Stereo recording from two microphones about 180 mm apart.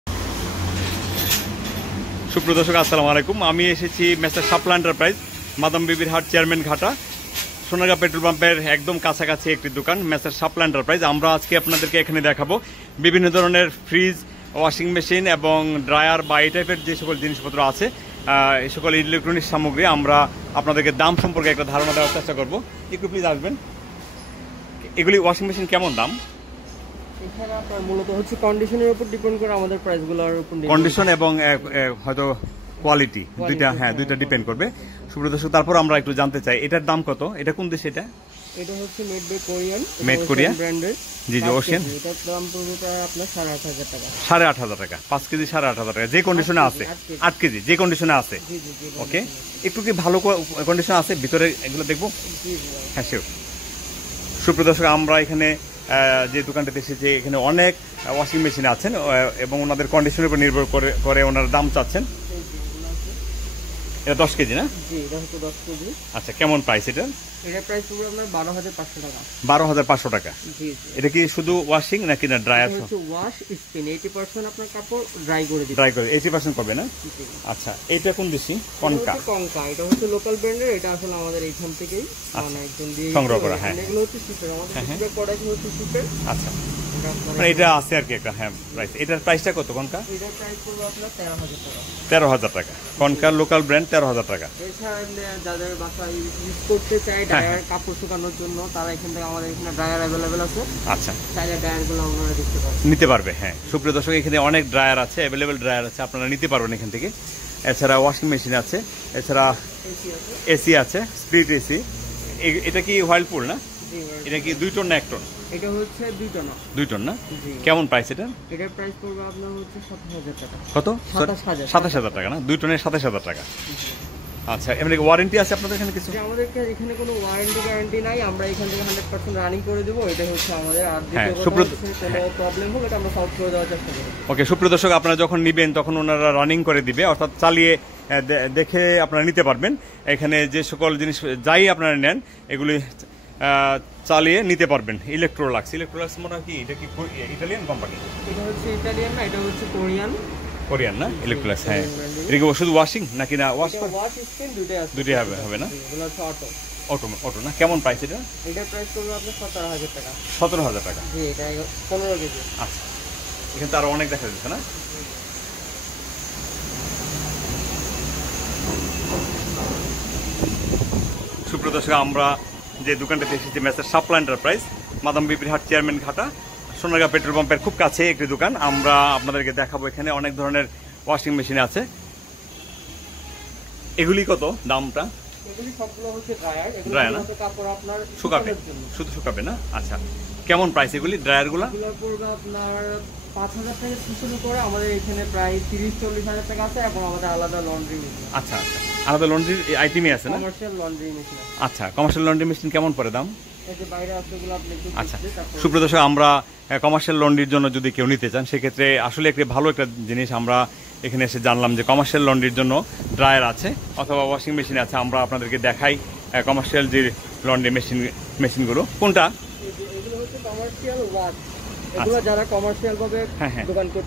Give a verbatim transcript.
সুপ্রিয় দর্শক আসসালামু আলাইকুম। আমি এসেছি মেসার শাপলা এন্টারপ্রাইজ মাদাম বিবির হাট চেয়ারম্যান ঘাটা সোনারগাঁ পেট্রোল পাম্পের একদম কাছাকাছি একটি দোকান মেসার শাপলা এন্টারপ্রাইজ। আমরা আজকে আপনাদেরকে এখানে দেখাবো বিভিন্ন ধরনের ফ্রিজ, ওয়াশিং মেশিন এবং ড্রায়ার বা এই টাইপের যে সকল জিনিসপত্র আছে এই সকল ইলেকট্রনিক্স সামগ্রী আমরা আপনাদেরকে দাম সম্পর্কে একটা ধারণা দেওয়ার চেষ্টা করবো। একটু প্লিজ আসবেন। এগুলি ওয়াশিং মেশিন কেমন দাম? এখানে আপনার মূলত হচ্ছে কন্ডিশনের উপর ডিপেন্ড করে আমাদের প্রাইসগুলোর উপর কন্ডিশন এবং হয়তো কোয়ালিটি দুইটা হ্যাঁ দুইটা ডিপেন্ড করবে। সুপ্রিয় দর্শক, তারপর আমরা একটু জানতে চাই এটার দাম কত? এটা কোন দেশ? এটা এটা হচ্ছে made by Korean made Korea ব্র্যান্ডের। জি জি ওশিয়ান। এটার দাম পড়বে প্রায় আপনার সাড়ে আট হাজার টাকা। সাড়ে আট হাজার টাকা পাঁচ কেজি সাড়ে আট হাজার টাকা যে কন্ডিশনে আছে। আট কেজি যে কন্ডিশনে আছে। ওকে, একটু কি ভালো কন্ডিশন আছে ভিতরে এগুলো দেখবো? হ্যাঁ শিওর। সুপ্রিয় দর্শক, আমরা এখানে যে দোকানটাতে এসেছি এখানে অনেক ওয়াশিং মেশিন আছেন এবং ওনাদের কন্ডিশনের উপর নির্ভর করে করে ওনার দাম চাচ্ছেন। এটা দশ কেজি না? জি, এটা হচ্ছে দশ কেজি। আচ্ছা, কেমন প্রাইস এটা? এটার প্রাইস পুরো আপনার বারো হাজার পাঁচশো টাকা। বারো হাজার পাঁচশো টাকা। জি। এটা কি শুধু ওয়াশিং নাকি না ড্রায়ার? এটা হচ্ছে ওয়াশ স্পিন আশি পার্সেন্ট আপনার কাপড় ড্রাই করে দিবে। ড্রাই করে আশি পার্সেন্ট করবে না? জি। আচ্ছা, এটা কোন দেশি? কনকা। কনকা এটা হচ্ছে লোকাল ব্র্যান্ডের। এটা আসলে আমাদের এইখান থেকেই মানে একদম দিয়ে সংগ্রহ করা। হ্যাঁ, এগুলো হচ্ছে শিপের। আমাদের শিপের প্রোডাক্ট হচ্ছে শিপের। আচ্ছা, মানে এটা আছে আর কি একটা। হ্যাঁ, প্রাইস এটার প্রাইসটা কত কনকা? এটার প্রাইস পড়বে আপনার তেরো হাজার টাকা। তেরো হাজার টাকা কনকা লোকাল ব্র্যান্ড, তেরো হাজার টাকা। এছাড়া যাদের বাসায় ইউজ করতে চায় ড্রায়ার কাপড় শুকানোর জন্য তারা এখান থেকে আমাদের এখানে ড্রায়ার অ্যাভেলেবেল আছে। আচ্ছা, চাইলে ড্রায়ারগুলো আপনারা দেখতে পারবেন, নিতে পারবে। হ্যাঁ সুপ্রিয় দর্শক, এখানে অনেক ড্রায়ার আছে, অ্যাভেলেবেল ড্রায়ার আছে, আপনারা নিতে পারবেন এখান থেকে। এছাড়া ওয়াশিং মেশিন আছে, এছাড়া এসি আছে, স্প্লিট এসি। এটা কি ওয়ার্লপুল না? এটা কি দুই টন না এক টন? এটা হচ্ছে দুই টন। দুই টন না? কেমন প্রাইস এটা? এটার প্রাইস পড়বে আপনার হচ্ছে সাতাশ হাজার টাকা। কত? সাতাশ হাজার টাকা না? দুই টনের সাতাশ হাজার টাকা। আচ্ছা, এমনি ওয়ারেন্টি আছে আপনাদের এখানে কিছু? আমাদের এখানে কোনো ওয়ারেন্টি গ্যারান্টি নাই, আমরা এখান থেকে হান্ড্রেড পার্সেন্ট রানিং করে দেবো। এটা হচ্ছে আমাদের আর কোনো প্রবলেম হলে এটা আমরা সলভ করে দেওয়ার চেষ্টা করব। ওকে সুপ্রিয় দর্শক, আপনারা যখন নেবেন তখন ওনারা রানিং করে দিবে, অর্থাৎ চালিয়ে দেখে আপনারা নিতে পারবেন। এখানে যে সকল জিনিস যাই আপনারা নেন এগুলি চালিয়ে নিতে পারবেন। ইলেকট্রোলাক্স ইলেকট্রোলাক্স মনে হয় কি এটা কি ইটালিয়ান কোম্পানি? এটা হচ্ছে ইটালিয়ান না, এটা হচ্ছে কোরিয়ান। কোরিয়ান না ইলেকট্রোলাক্স? হ্যাঁ। এটা কি শুধু ওয়াশিং নাকি না ওয়াশ ওয়াশ স্পিন দুটোই আছে? দুটোই হবে হবে না? এগুলো হচ্ছে অটো অটো অটো না? কেমন প্রাইস এটা? এটার প্রাইস পড়বে আপনার সতেরো হাজার টাকা। সতেরো হাজার টাকা। জি, এটা পনেরো কেজি। আচ্ছা, এখানে তো আরো অনেক দেখা যাচ্ছে না? সুপ্রিয় দর্শক, আমরা যে দোকানটাতে এসেছি মেসার শাপলা এন্টারপ্রাইজ মাদাম বিবির হাট চেয়ারম্যান ঘাটা সোনারগাঁ পেট্রোল পাম্পের খুব কাছে একটি দোকান। আমরা আপনাদেরকে দেখাবো এখানে অনেক ধরনের ওয়াশিং মেশিন আছে। এগুলি কত দামটা? এগুলি সবগুলো হচ্ছে ড্রায়ার। ড্রায়ার না? কাপড় আপনার শুকাবে, শুধু শুকাবে না? আচ্ছা, কেমন প্রাইস এগুলি ড্রায়ারগুলো? এগুলো পড়বে আপনার পাঁচ হাজার টাকা থেকে শুরু করে আমাদের এখানে প্রায় তিরিশ চল্লিশ হাজার টাকা আছে এবং আমাদের আলাদা লন্ড্রি মেশিন। আচ্ছা আচ্ছা, আলাদা লন্ড্রি আইটেমই আছে না? Commercial laundry machine. আচ্ছা, কমার্শিয়াল লন্ড্রি মেশিন কেমন পড়ে দাম? আচ্ছা সুপ্রিয় দর্শক, আমরা কমার্শিয়াল লন্ড্রির জন্য যদি কেউ নিতে চান সেক্ষেত্রে আসলে একটা ভালো একটা জিনিস আমরা এখানে এসে জানলাম যে কমার্শিয়াল লন্ড্রির জন্য ড্রায়ার আছে অথবা ওয়াশিং মেশিন আছে। আমরা আপনাদেরকে দেখাই কমার্শিয়াল যে লন্ড্রি মেশিন মেশিনগুলো কোনটা। এগুলো হচ্ছে কমার্শিয়াল ওয়াশ। এগুলো যারা কমার্শিয়াল ভাবে দোকান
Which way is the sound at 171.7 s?
Centre (ahead or behind).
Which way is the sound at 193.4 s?
40° right (ahead or behind).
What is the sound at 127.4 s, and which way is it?
Speech, 55° left (ahead or behind).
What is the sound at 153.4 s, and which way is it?
A man's voice, 15° left (ahead or behind).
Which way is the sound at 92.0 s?
5° left (ahead or behind).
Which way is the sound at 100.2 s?
15° left (ahead or behind).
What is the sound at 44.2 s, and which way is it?
A man's voice, 5° left (ahead or behind).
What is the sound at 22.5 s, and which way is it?
Speech, 15° right (ahead or behind).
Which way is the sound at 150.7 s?
10° right (ahead or behind).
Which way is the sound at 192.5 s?
45° right (ahead or behind).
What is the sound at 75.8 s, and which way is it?
Speech, 20° left (ahead or behind).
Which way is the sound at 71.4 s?
5° left (ahead or behind).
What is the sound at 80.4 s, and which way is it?
Speech, 50° right (ahead or behind).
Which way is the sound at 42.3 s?
40° right (ahead or behind).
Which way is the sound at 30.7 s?
20° left (ahead or behind).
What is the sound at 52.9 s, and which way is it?
Speech, 15° left (ahead or behind).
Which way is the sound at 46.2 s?
20° left (ahead or behind).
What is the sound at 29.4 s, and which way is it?
Speech, 45° right (ahead or behind).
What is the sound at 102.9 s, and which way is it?
Speech, 10° left (ahead or behind).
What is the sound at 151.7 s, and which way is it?
Speech, 10° right (ahead or behind).